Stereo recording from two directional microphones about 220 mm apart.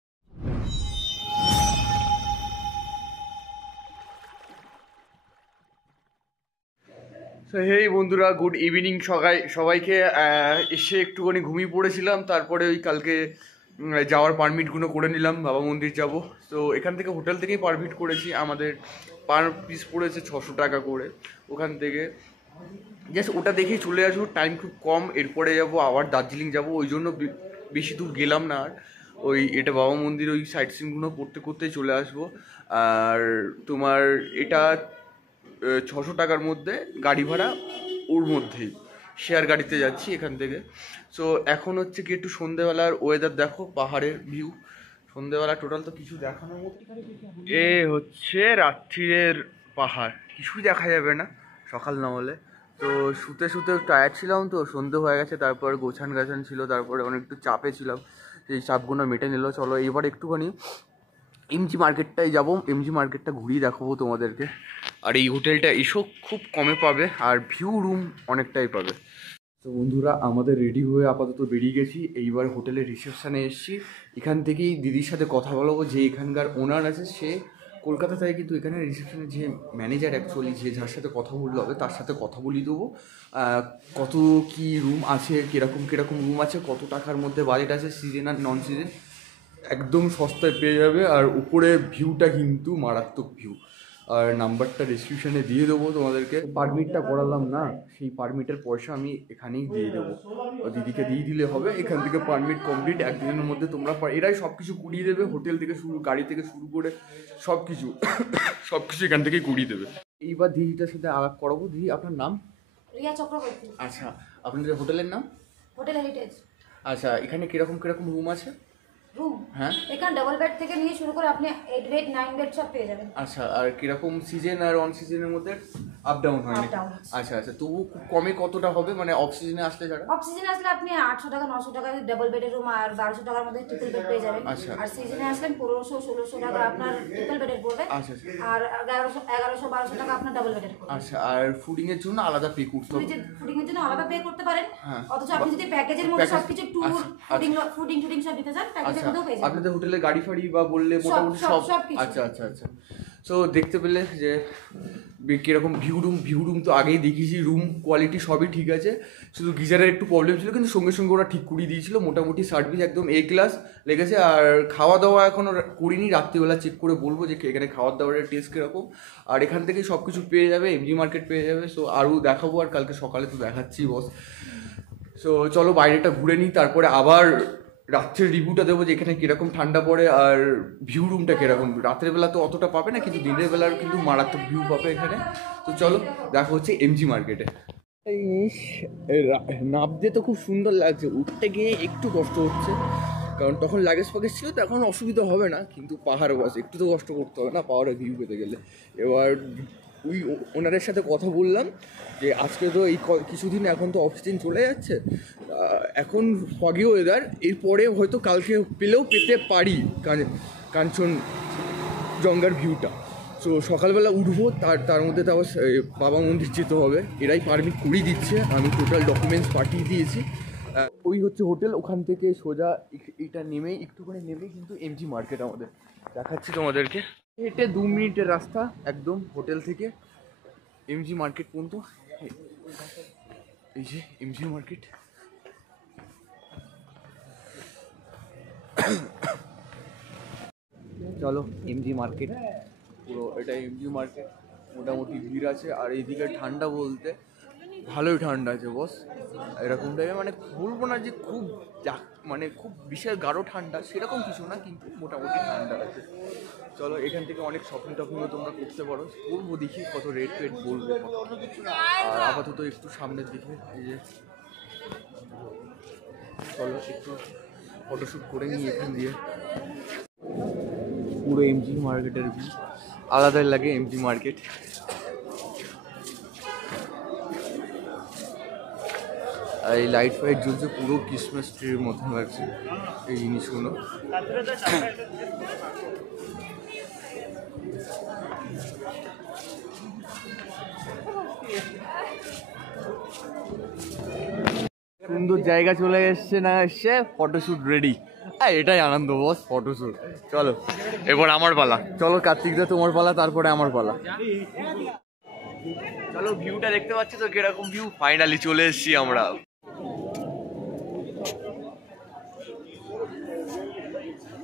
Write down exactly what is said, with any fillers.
তো হেই বন্ধুরা, good evening সবাই সবাইকে এসে একটুখানি ঘুমিয়ে পড়েছিলাম, তারপরে ওই কালকে যাওয়ার পারমিটগুলো করে নিলাম, বাবা মন্দির যাব। তো এখান থেকে হোটেল থেকেই পারমিট করেছি, আমাদের পার পিস পড়েছে ছশো টাকা করে ওখান থেকে। জাস্ট ওটা দেখেই চলে আসবো, টাইম খুব কম, এরপরে যাব আবার দার্জিলিং যাব, ওই জন্য বেশি দূর গেলাম না আর। ওই এটা বাবা মন্দির ওই সাইট সিনগুলো করতে করতেই চলে আসবো। আর তোমার এটা ছশো টাকার মধ্যে গাড়ি ভাড়া, ওর মধ্যেই শেয়ার গাড়িতে যাচ্ছি এখান থেকে। সো এখন হচ্ছে কি একটু সন্ধ্যেবেলার ওয়েদার দেখো, পাহাড়ের ভিউ সন্ধ্যেবেলা, টোটাল তো কিছু দেখানোর মধ্যে। এ হচ্ছে রাত্রির পাহাড়, কিছুই দেখা যাবে না সকাল না হলে। তো শুতে শুতে টায়ার্ড ছিলাম, তো সন্ধে হয়ে গেছে, তারপর গোছান গাছান ছিল, তারপরে অনেক একটু চাপে ছিলাম, সেই চাপগুলো মেটে নিল। চলো এবার একটুখানি এমজি মার্কেটটাই যাবো, এমজি মার্কেটটা ঘুরিয়ে দেখাবো তোমাদেরকে। আর এই হোটেলটা এসব খুব কমে পাবে, আর ভিউ রুম অনেকটাই পাবে। তো বন্ধুরা, আমাদের রেডি হয়ে আপাতত বেরিয়ে গেছি, এইবার হোটেলের রিসেপশানে এসেছি। এখান থেকেই দিদির সাথে কথা বলবো, যে এখানকার ওনার আছে, সে কলকাতা থেকে, কিন্তু এখানে রিসেপশনের যে ম্যানেজার অ্যাকচুয়ালি, যে যার সাথে কথা বললে হবে, তার সাথে কথা বলিয়ে দেবো। কত কি রুম আছে, কীরকম কীরকম রুম আছে, কত টাকার মধ্যে বাজেট আছে, সিজন আর নন সিজন, একদম সস্তায় পেয়ে যাবে। আর উপরে ভিউটা কিন্তু মারাত্মক ভিউ, আর নাম্বারটা ডিসক্রিপশানে দিয়ে দেবো তোমাদেরকে। পারমিটটা করালাম না, সেই পারমিটের পয়সা আমি এখানেই দিয়ে দেবো, দিদিকে দিয়ে দিলে হবে। এখান থেকে পারমিট কমপ্লিট, একদিনের মধ্যে তোমরা, এরাই সব কিছু কুড়িয়ে দেবে, হোটেল থেকে শুরু, গাড়ি থেকে শুরু করে সব কিছু সব কিছু এখান থেকেই কুড়িয়ে দেবে। এইবার দিদিটার সাথে আলাপ করাবো। দিদি, আপনার নাম? রিয়া চক্রবর্তী। আচ্ছা, আপনাদের হোটেলের নাম? Hotel heritage. আচ্ছা, এখানে কীরকম কীরকম রুম আছে? রুম হ্যাঁ, এখানে ডাবল বেড থেকে নিয়ে শুরু করে আপনি এইট বেড নাইন বেড সব পেয়ে যাবেন। আচ্ছা, আর কিরকম সিজন আর অন সিজনের মধ্যে আপ ডাউন হয়? আচ্ছা আচ্ছা, তবু কমে কতটা হবে, মানে অফ সিজনে আসলে? যারা অফ সিজনে আসলে আপনি আটশো টাকা নশো টাকা ডাবল বেডের রুম, আর বারোশো টাকার মধ্যে ট্রিপল বেড পেয়ে যাবেন। আচ্ছা, আর সিজনে আসলেন পনেরোশো ষোলোশো টাকা আপনার ট্রিপল বেডের পড়বে। আচ্ছা, আর এগারোশো এগারোশো বারোশো টাকা আপনার ডাবল বেডের পড়বে। আচ্ছা, আর ফুডিং এর জন্য আলাদা পে করতে হবে? ফুডিং এর জন্য আলাদা পে করতে পারেন, অথচ আপনি যদি প্যাকেজের মধ্যে সবকিছু ট্যুর ফুডিং ফুডিং টুডিং সব দিতে চান, প্যাকেজের মধ্যেও পেয়ে যাবেন। আপনাদের হোটেলে গাড়ি ফাড়ি বা বললে মোটামুটি সব? আচ্ছা আচ্ছা আচ্ছা। সো দেখতে পেলে যে কীরকম ভিউ রুম, ভিউ রুম তো আগেই দেখিয়েছি, রুম কোয়ালিটি সবই ঠিক আছে, শুধু গিজারের একটু প্রবলেম ছিল, কিন্তু সঙ্গে সঙ্গে ওরা ঠিক করিয়ে দিয়েছিল। মোটামুটি সার্ভিস একদম এ ক্লাস লেগেছে। আর খাওয়া দাওয়া এখনও করিনি, রাত্রিবেলা চেক করে বলবো যে এখানে খাওয়ার দাওয়ার টেস্ট কীরকম। আর এখান থেকে সব কিছু পেয়ে যাবে, এমজি মার্কেট পেয়ে যাবে। সো আরও দেখাবো, আর কালকে সকালে তো দেখাচ্ছি বস। সো চলো বাইরেটা ঘুরে নিই, তারপরে আবার রাত্রের রিভিউটা দেবো যে এখানে কিরকম ঠান্ডা পড়ে আর ভিউ রুমটা কিরকম। রাত্রের বেলা তো অতটা পাবে না, কিন্তু দিনের বেলার কিন্তু মারাত্মক ভিউ পাবে এখানে। তো চলো দেখা হচ্ছে এমজি মার্কেটে। নামতে তো খুব সুন্দর লাগছে, উঠতে গিয়ে একটু কষ্ট হচ্ছে, কারণ তখন লাগেজ ফাগেজ ছিল তো এখন অসুবিধা হবে না, কিন্তু পাহাড় বাস একটু তো কষ্ট করতে হবে না পাহাড়ে ভিউ পেতে গেলে। এবার ওই ওনাদের সাথে কথা বললাম যে আজকে তো এই কিছুদিন এখন তো অফিস দিন চলে যাচ্ছে, এখন ফগি ওয়েদার, এরপরে হয়তো কালকে পেলেও পেতে পারি কাঞ্চনজঙ্ঘার ভিউটা। সো সকালবেলা উঠবো, তার তার মধ্যে তো আবার বাবা মন্দির যেতে হবে, এরাই পারমিট করিয়ে দিচ্ছে, আমি টোটাল ডকুমেন্টস পাঠিয়ে দিয়েছি। ওই হচ্ছে হোটেল, ওখান থেকে সোজা এটা নেমে একটুখানি নেমে কিন্তু এমজি মার্কেট আমাদের দেখাচ্ছি তোমাদেরকে। হেঁটে দু মিনিটের রাস্তা একদম হোটেল থেকে এমজি মার্কেট পর্যন্ত। এই যে এমজি মার্কেট, চলো এমজি মার্কেট পুরো এটা এমজি মার্কেট, মোটামুটি ভিড় আছে। আর এইদিকে ঠান্ডা বলতে ভালোই ঠান্ডা আছে বস, এরকম টাইপে মানে বলবো না যে খুব মানে খুব বিশাল গাঢ় ঠান্ডা সেরকম কিছু না, কিন্তু মোটামুটি ঠান্ডা আছে। চলো এখান থেকে অনেক শপিং টপিংও তোমরা করতে পারো, করবো দেখি কত রেট ফেট বলবে। আর আপাতত একটু সামনের দিকে এই যে চলো একটু ফটোশ্যুট করে নিই এখান দিয়ে। পুরো এমজি মার্কেটের ভিউ আলাদাই লাগে, এমজি মার্কেট। আর এই লাইট ফাইট জ্বলছে, পুরো ক্রিসমাস ট্রির মতন লাগছে এই জিনিসগুলো। সুন্দর জায়গা চলে এসছে না এসছে, ফটোশ্যুট রেডি। হ্যাঁ এটাই আনন্দ বস, ফটোশ্যুট। চলো এবার আমার পালা, চলো কার্তিকদা তোমার পালা, তারপরে আমার পালা। চলো ভিউটা দেখতে পাচ্ছি তো কিরকম ভিউ, ফাইনালি চলে এসছি আমরা।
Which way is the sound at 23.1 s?
5° right (ahead or behind).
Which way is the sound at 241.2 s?
10° right (ahead or behind).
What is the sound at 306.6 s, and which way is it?
Speech, centre (ahead or behind).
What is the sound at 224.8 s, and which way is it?
Speech, 5° right (ahead or behind).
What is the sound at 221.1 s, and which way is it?
Speech, 15° right (ahead or behind).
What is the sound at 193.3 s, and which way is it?
Speech, 45° right (ahead or behind).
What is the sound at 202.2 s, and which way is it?
Speech, 35° right (ahead or behind).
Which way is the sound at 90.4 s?
15° right (ahead or behind).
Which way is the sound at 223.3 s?
5° right (ahead or behind).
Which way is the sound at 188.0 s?
25° right (ahead or behind).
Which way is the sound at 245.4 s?
10° right (ahead or behind).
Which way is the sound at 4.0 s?
Centre (ahead or behind).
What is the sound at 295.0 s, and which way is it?
A man's voice, 10° right (ahead or behind).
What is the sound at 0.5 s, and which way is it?
Music, centre (ahead or behind).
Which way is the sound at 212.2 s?
40° right (ahead or behind).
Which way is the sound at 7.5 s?
Centre (ahead or behind).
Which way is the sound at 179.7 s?
60° right (ahead or behind).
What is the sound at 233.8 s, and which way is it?
Speech, 10° right (ahead or behind).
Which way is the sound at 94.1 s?
10° right (ahead or behind).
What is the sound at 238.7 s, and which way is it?
Cough, 15° right (ahead or behind).